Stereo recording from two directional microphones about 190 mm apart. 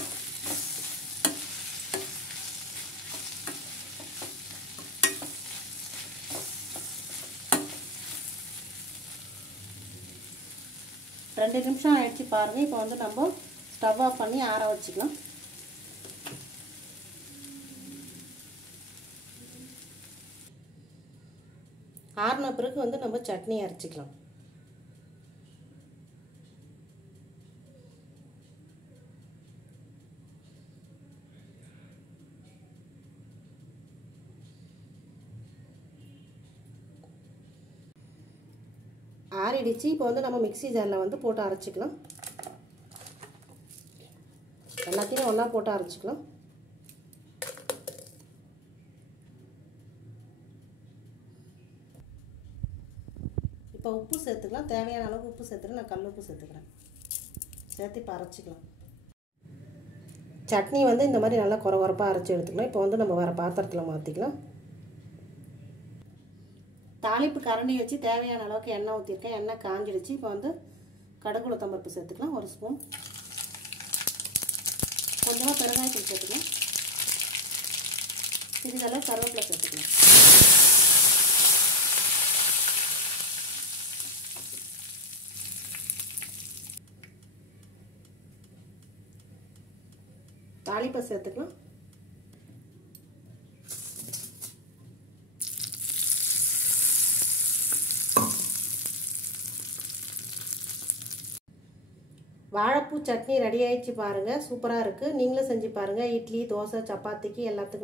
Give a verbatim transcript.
ரெண்டு நிமிஷம் ஆயிடுச்சு பாருங்க. இப்போ வந்து நம்ம ஸ்டவ் ஆஃப் பண்ணி ஆற வச்சுக்கலாம். ஆறின பிறகு வந்து நம்ம சட்னி அரைச்சிக்கலாம். ஆறிடுச்சு. இப்போ வந்து நம்ம மிக்ஸி ஜாரில் வந்து போட்டு அரைச்சிக்கலாம். எல்லாத்தையும் ஒன்றா போட்டு அரைச்சிக்கலாம். இப்போ உப்பு சேர்த்துக்கலாம். தேவையான அளவுக்கு உப்பு சேர்த்துக்கலாம். நான் கல் உப்பு சேர்த்துக்கிறேன். சேர்த்து இப்போ அரைச்சிக்கலாம். சட்னி வந்து இந்த மாதிரி நல்லா குறை குறைப்பாக அரைச்சி எடுத்துக்கலாம். இப்போ வந்து நம்ம வேறு பாத்திரத்தில் மாற்றிக்கலாம். தாளிப்பு கரண்டி வச்சு தேவையான அளவுக்கு எண்ணெய் ஊற்றிருக்கேன். எண்ணெய் காஞ்சிடுச்சு. இப்போ வந்து கடுகு உளுத்தம் பருப்பு சேர்த்துக்கலாம். ஒரு ஸ்பூன். கொஞ்சமாக பெருங்காயத்தூள் சேர்த்துக்கலாம். சிறிதளவு கருவேப்பிலை சேர்த்துக்கலாம். தாளிப்பை சேர்த்துக்கலாம். வாழைப்பூ சட்னி ரெடி ஆயிடுச்சு பாருங்கள். சூப்பராக இருக்குது. நீங்களும் செஞ்சு பாருங்கள். இட்லி, தோசை, சப்பாத்திக்கு எல்லாத்துக்கும்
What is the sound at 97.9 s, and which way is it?
Stir, 10° left (ahead or behind).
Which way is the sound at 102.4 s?
5° right (ahead or behind).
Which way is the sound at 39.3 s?
15° right (ahead or behind).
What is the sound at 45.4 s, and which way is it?
Speech, 20° right (ahead or behind).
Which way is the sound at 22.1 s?
Centre (ahead or behind).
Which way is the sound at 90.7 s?
15° right (ahead or behind).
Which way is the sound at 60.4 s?
15° right (ahead or behind).